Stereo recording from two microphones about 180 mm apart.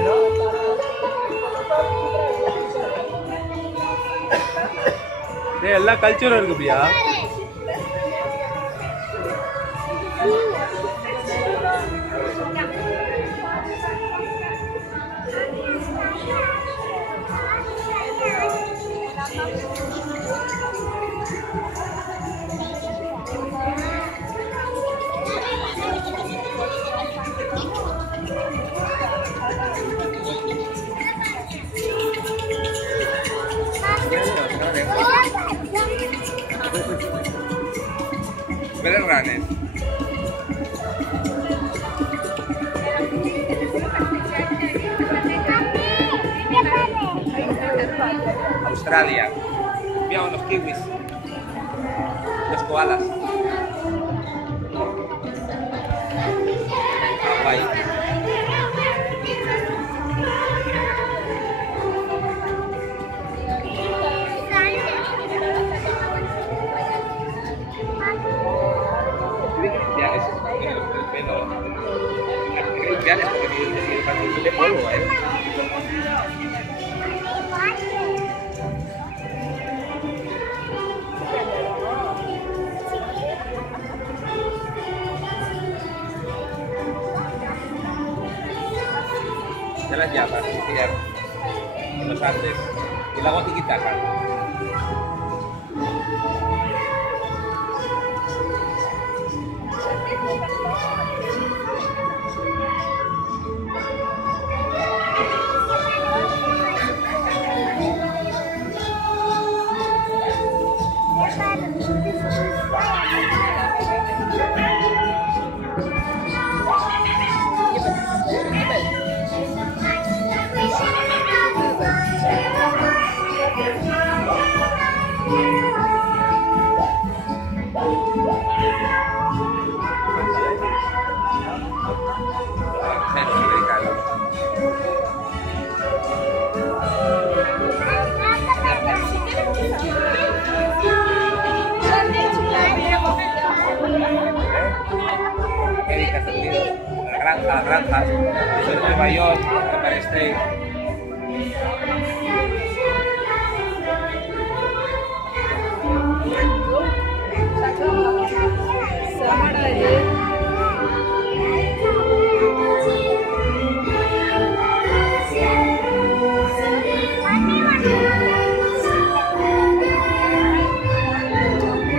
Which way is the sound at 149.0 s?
10° right (ahead or behind).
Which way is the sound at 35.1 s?
15° right (ahead or behind).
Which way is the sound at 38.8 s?
15° left (ahead or behind).